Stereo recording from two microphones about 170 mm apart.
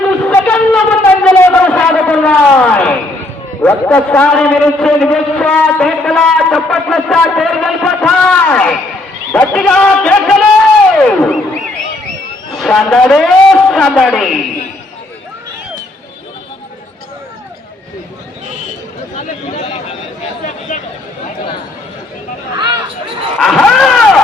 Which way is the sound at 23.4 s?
5° left (ahead or behind).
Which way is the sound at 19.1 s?
40° left (ahead or behind).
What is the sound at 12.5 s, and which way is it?
A man's voice, centre (ahead or behind).